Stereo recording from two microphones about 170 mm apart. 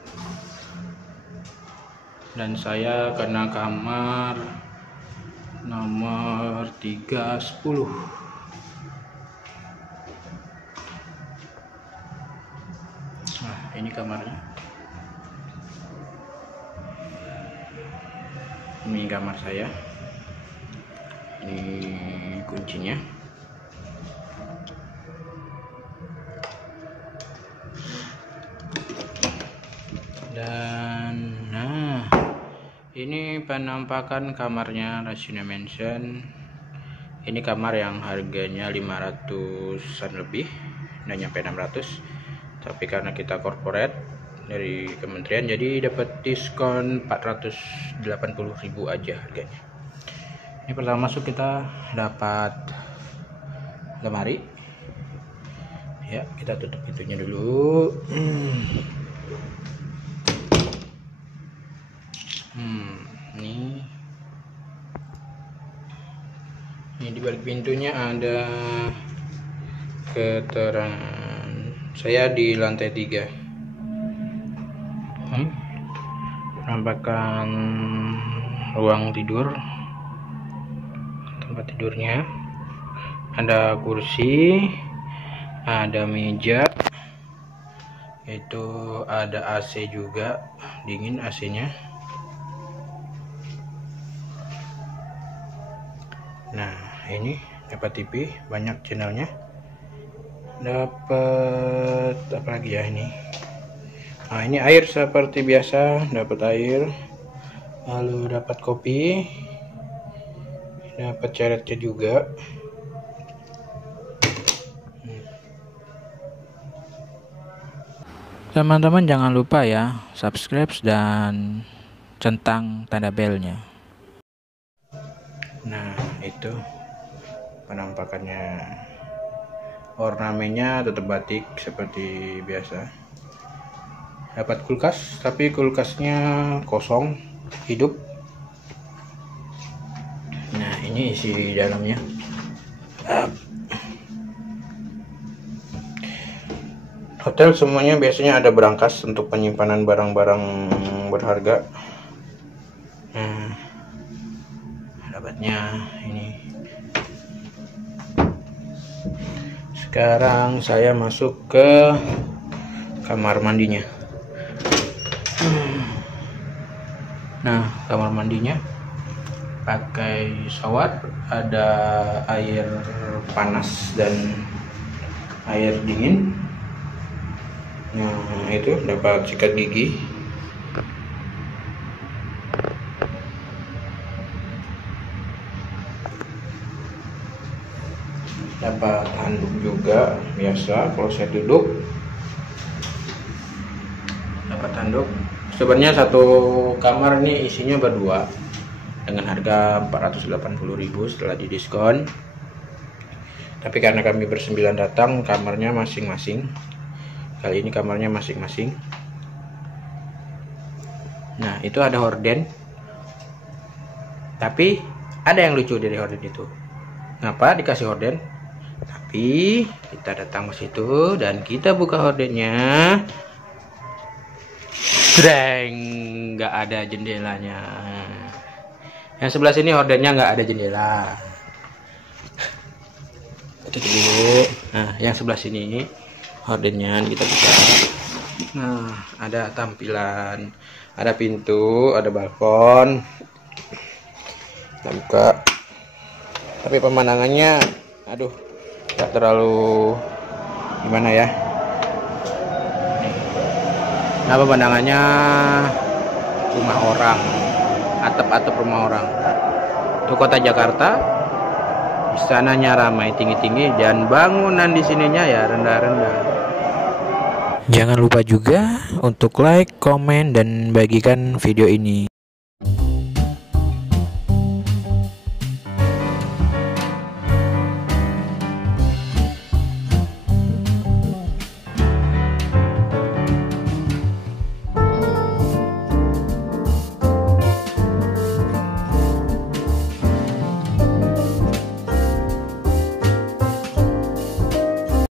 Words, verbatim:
Dan saya kena kamar nomor tiga sepuluh. Nah, ini kamarnya. Ini kamar saya. Ini kuncinya. Dan nah, ini penampakan kamarnya Rasina Mansion. Ini kamar yang harganya lima ratusan lebih, nggak nyampe enam ratus. Tapi karena kita corporate dari kementerian, jadi dapat diskon empat ratus delapan puluh ribu aja harganya. Ini pertama masuk kita dapat lemari. Ya, kita tutup pintunya dulu. Hmm, ini ini di balik pintunya ada keterangan. Saya di lantai tiga. Hmm, penampakan ruang tidur, tempat tidurnya. Ada kursi, ada meja, itu ada A C juga, dingin A C-nya. Nah, ini dapat T V, banyak channelnya. Dapat apa lagi ya ini? Nah, ini air seperti biasa, dapat air. Lalu dapat kopi. Dapat caretnya juga. Teman-teman jangan lupa ya, subscribe dan centang tanda belnya. Nah, itu penampakannya. Ornamennya tetap batik seperti biasa. Dapat kulkas, tapi kulkasnya kosong, hidup. Nah, ini isi dalamnya. Hotel semuanya biasanya ada berangkas untuk penyimpanan barang-barang berharga. Nah, dapatnya ini. Sekarang saya masuk ke kamar mandinya. Nah, kamar mandinya pakai shower, ada air panas dan air dingin. Nah, itu dapat sikat gigi. Dapat handuk juga, biasa kalau saya duduk. Dapat handuk. Sebenarnya satu kamar ini isinya berdua dengan harga empat ratus delapan puluh ribu setelah didiskon. Tapi karena kami bersembilan datang, kamarnya masing-masing. Kali ini kamarnya masing-masing. Nah, itu ada horden. Tapi ada yang lucu dari horden itu. Ngapa dikasih horden? Tapi kita datang ke situ dan kita buka hordennya. Dreng, nggak ada jendelanya. Yang sebelah sini hordennya nggak ada jendela. Tutup dulu. Nah, yang sebelah sini hordennya kita buka. Nah, ada tampilan, ada pintu, ada balkon. Kita buka. Tapi pemandangannya, aduh, nggak terlalu gimana ya. Nah, pemandangannya rumah orang, atap-atap rumah orang. Itu kota Jakarta. Di sananya ramai, tinggi-tinggi, dan bangunan di sininya ya rendah-rendah. Jangan lupa juga untuk like, komen, dan bagikan video ini.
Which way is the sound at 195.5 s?
10° right (ahead or behind).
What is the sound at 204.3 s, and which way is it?
Speech, 5° right (ahead or behind).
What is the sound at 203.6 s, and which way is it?
Speech, 10° right (ahead or behind).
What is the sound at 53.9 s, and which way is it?
Speech, 20° right (ahead or behind).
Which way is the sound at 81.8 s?
Centre (ahead or behind).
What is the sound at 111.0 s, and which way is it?
Speech, 5° right (ahead or behind).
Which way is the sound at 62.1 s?
5° right (ahead or behind).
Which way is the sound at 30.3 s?
5° right (ahead or behind).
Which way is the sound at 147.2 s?
5° right (ahead or behind).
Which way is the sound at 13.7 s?
5° right (ahead or behind).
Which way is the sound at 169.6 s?
5° right (ahead or behind).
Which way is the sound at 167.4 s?
15° right (ahead or behind).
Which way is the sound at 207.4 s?
10° right (ahead or behind).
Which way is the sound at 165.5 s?
10° right (ahead or behind).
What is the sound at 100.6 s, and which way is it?
Speech, 10° right (ahead or behind).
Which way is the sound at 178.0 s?
15° right (ahead or behind).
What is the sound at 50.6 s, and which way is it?
A man's voice, 10° right (ahead or behind).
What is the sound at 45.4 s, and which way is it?
A man's voice, 5° right (ahead or behind).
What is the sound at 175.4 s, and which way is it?
A man's voice, 10° right (ahead or behind).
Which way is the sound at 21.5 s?
5° right (ahead or behind).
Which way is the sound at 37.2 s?
5° right (ahead or behind).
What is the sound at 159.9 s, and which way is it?
Speech, 15° right (ahead or behind).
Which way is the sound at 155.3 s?
10° right (ahead or behind).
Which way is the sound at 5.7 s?
5° right (ahead or behind).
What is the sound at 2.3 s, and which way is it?
Mantra, 5° right (ahead or behind).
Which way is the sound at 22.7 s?
5° right (ahead or behind).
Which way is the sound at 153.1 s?
10° right (ahead or behind).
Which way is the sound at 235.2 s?
5° right (ahead or behind).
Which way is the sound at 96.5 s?
15° right (ahead or behind).